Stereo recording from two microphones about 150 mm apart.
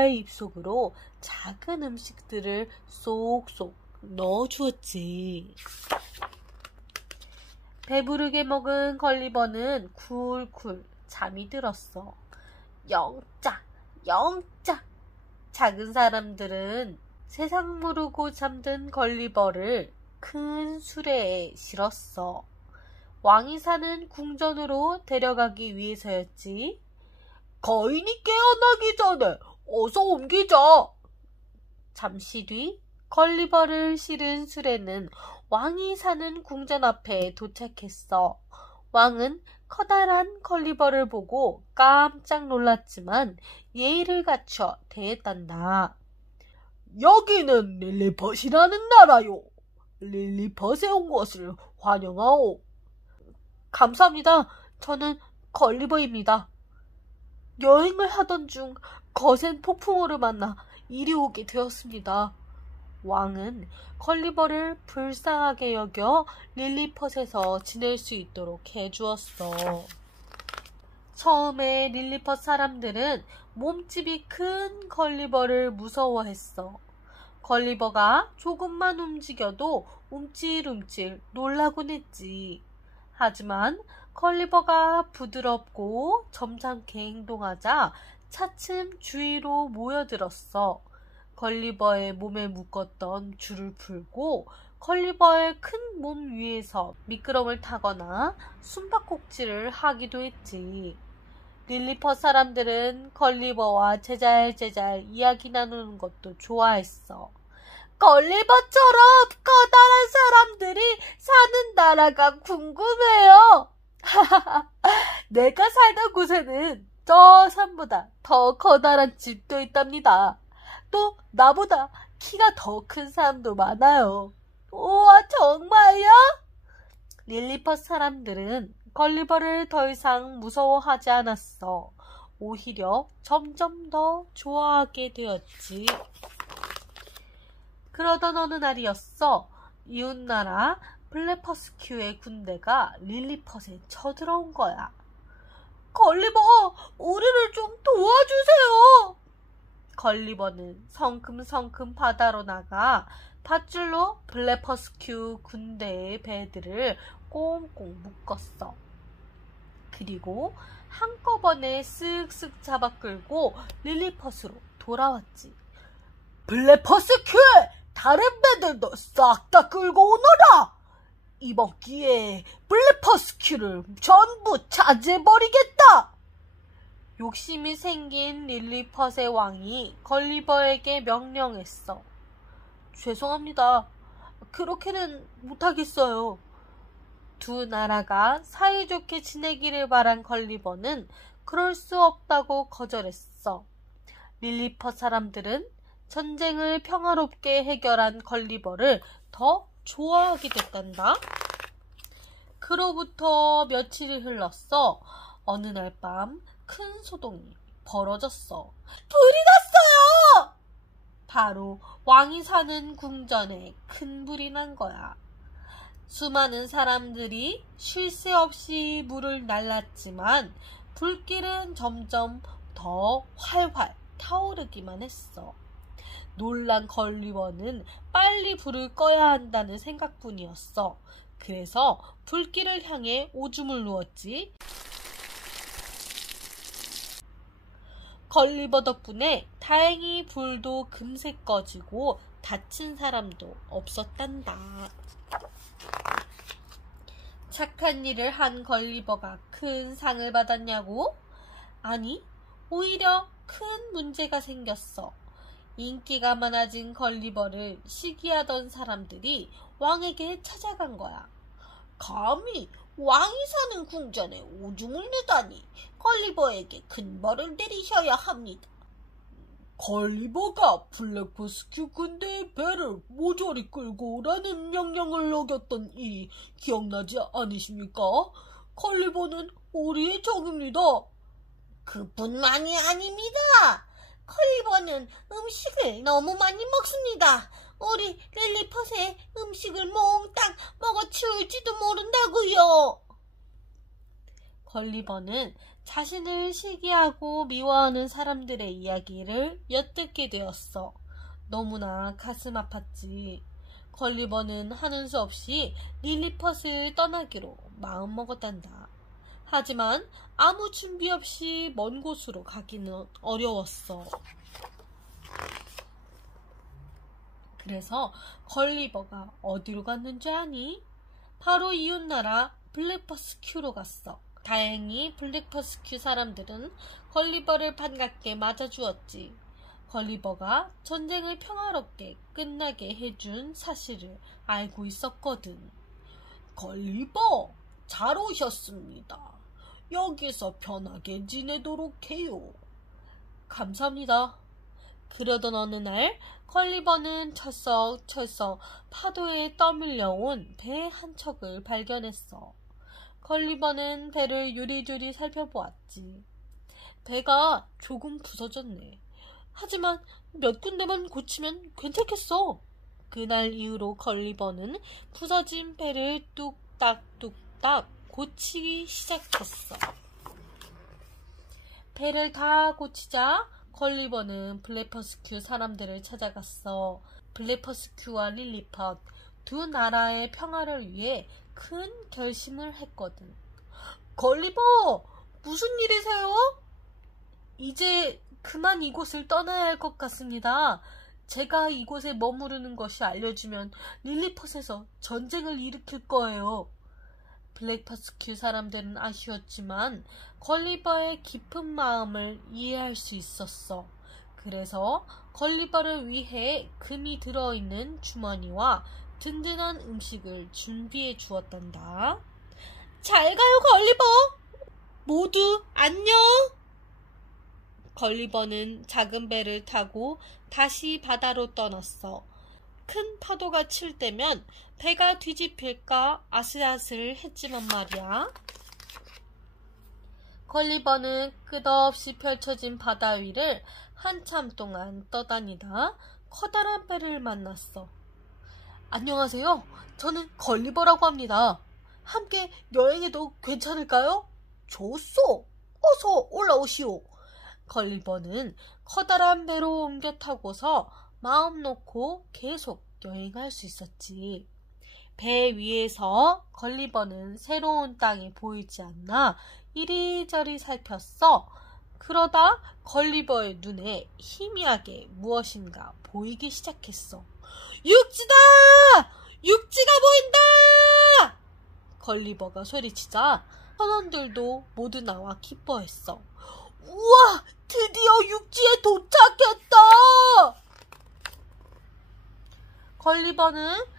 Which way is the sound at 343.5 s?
35° right (ahead or behind).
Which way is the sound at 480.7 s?
5° right (ahead or behind).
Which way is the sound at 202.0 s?
30° right (ahead or behind).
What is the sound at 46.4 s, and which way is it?
A woman's voice, 20° right (ahead or behind).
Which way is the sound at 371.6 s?
30° right (ahead or behind).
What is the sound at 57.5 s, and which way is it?
A woman's voice, 20° right (ahead or behind).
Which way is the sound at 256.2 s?
35° right (ahead or behind).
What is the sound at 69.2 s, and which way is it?
Speech, 5° right (ahead or behind).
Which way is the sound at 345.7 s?
35° right (ahead or behind).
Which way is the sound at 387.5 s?
25° right (ahead or behind).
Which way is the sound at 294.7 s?
35° right (ahead or behind).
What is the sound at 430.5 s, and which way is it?
Speech, 25° right (ahead or behind).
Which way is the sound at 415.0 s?
40° right (ahead or behind).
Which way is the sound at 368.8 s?
40° right (ahead or behind).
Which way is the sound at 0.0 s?
25° right (ahead or behind).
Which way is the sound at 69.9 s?
Centre (ahead or behind).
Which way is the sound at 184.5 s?
20° right (ahead or behind).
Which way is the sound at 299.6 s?
35° right (ahead or behind).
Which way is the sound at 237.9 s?
40° right (ahead or behind).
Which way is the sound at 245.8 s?
5° right (ahead or behind).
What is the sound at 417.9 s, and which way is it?
A woman's voice, 50° right (ahead or behind).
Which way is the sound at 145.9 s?
15° right (ahead or behind).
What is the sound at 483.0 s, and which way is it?
A woman's voice, 25° right (ahead or behind).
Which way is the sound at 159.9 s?
20° right (ahead or behind).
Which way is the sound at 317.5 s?
35° right (ahead or behind).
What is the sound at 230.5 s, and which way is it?
A woman's voice, 40° right (ahead or behind).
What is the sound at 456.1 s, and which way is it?
A woman's voice, 25° right (ahead or behind).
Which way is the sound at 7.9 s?
15° right (ahead or behind).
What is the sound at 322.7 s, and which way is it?
A woman's voice, 35° right (ahead or behind).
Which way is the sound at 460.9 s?
25° right (ahead or behind).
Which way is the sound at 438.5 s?
30° right (ahead or behind).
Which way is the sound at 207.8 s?
30° right (ahead or behind).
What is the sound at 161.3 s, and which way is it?
A woman's voice, 20° right (ahead or behind).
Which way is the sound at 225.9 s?
40° right (ahead or behind).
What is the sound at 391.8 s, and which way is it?
A woman's voice, 20° right (ahead or behind).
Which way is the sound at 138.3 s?
15° right (ahead or behind).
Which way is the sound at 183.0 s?
15° right (ahead or behind).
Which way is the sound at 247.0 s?
35° right (ahead or behind).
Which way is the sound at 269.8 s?
35° right (ahead or behind).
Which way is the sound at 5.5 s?
5° right (ahead or behind).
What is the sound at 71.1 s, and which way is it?
A woman's voice, 15° right (ahead or behind).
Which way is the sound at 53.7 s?
25° right (ahead or behind).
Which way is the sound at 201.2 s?
5° right (ahead or behind).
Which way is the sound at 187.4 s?
20° right (ahead or behind).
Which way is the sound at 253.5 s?
35° right (ahead or behind).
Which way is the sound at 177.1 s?
20° right (ahead or behind).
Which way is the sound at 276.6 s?
30° right (ahead or behind).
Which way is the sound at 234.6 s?
Centre (ahead or behind).